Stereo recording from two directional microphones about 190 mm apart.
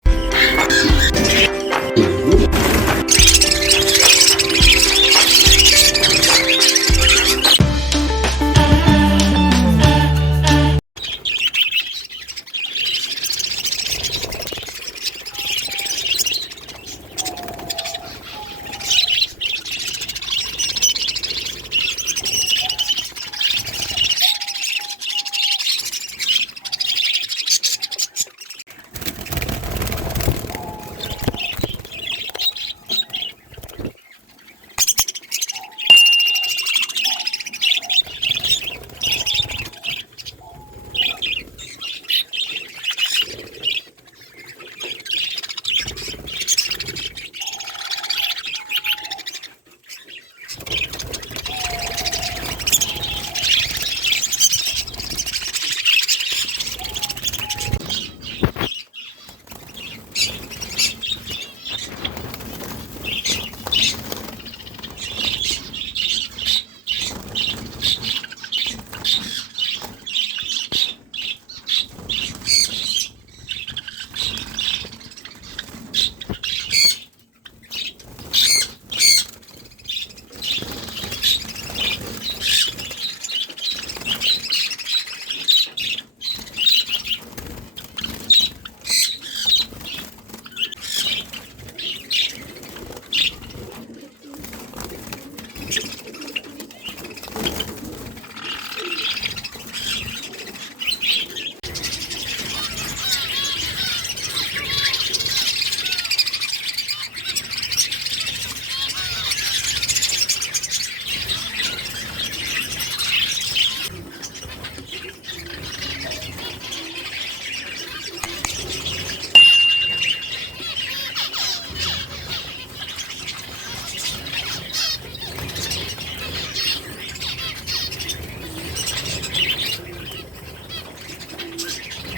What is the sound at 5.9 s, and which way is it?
Music, centre (ahead or behind).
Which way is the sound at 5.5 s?
15° left (ahead or behind).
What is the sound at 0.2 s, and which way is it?
Music, centre (ahead or behind).